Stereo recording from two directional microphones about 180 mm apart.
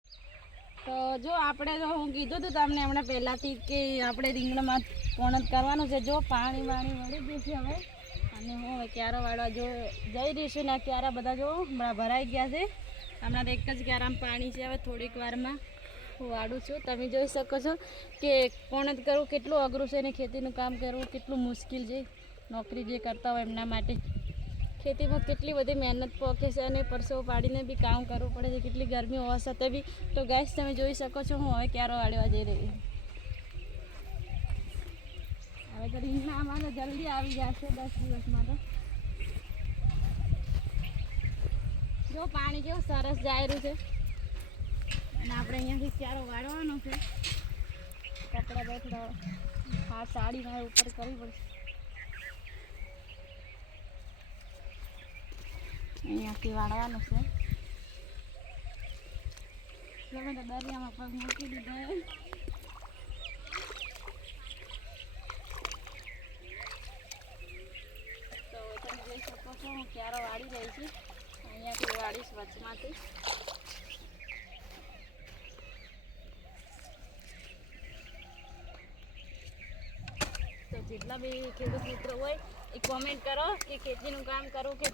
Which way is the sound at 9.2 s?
15° left (ahead or behind).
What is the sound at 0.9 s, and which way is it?
Speech, 20° left (ahead or behind).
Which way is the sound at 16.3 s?
20° left (ahead or behind).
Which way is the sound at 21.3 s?
30° left (ahead or behind).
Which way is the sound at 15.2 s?
80° left.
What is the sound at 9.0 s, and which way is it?
Speech, 25° left (ahead or behind).